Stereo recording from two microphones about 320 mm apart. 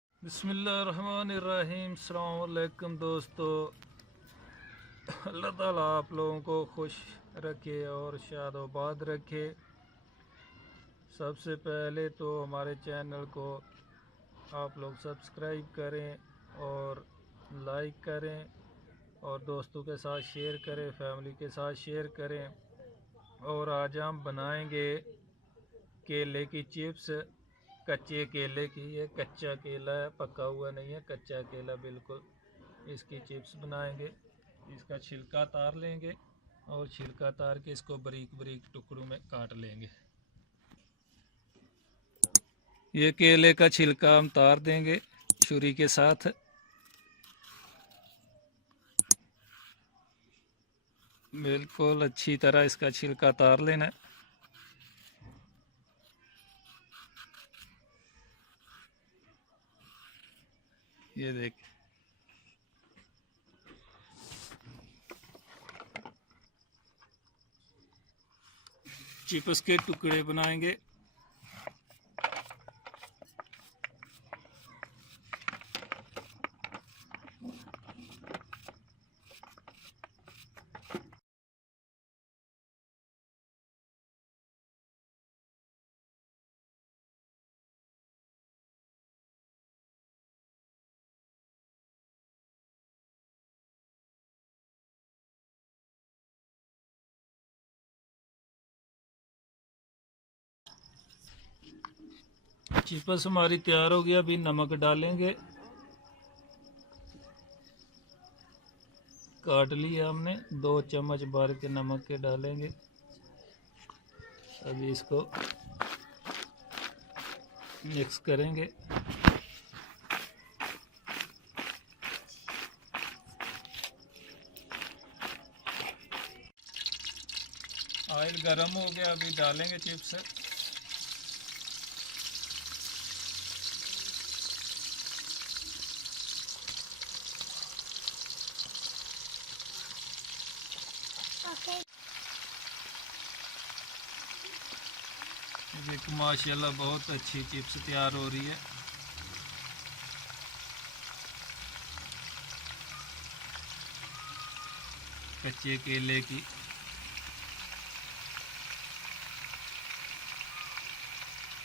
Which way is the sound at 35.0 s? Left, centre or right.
Right.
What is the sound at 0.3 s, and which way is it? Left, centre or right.
Speech, centre.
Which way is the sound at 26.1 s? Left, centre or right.
Centre.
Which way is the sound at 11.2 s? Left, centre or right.
Centre.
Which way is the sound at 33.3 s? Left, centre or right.
Centre.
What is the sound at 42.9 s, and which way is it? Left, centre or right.
Speech, left.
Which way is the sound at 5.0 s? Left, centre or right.
Centre.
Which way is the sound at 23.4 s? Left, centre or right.
Centre.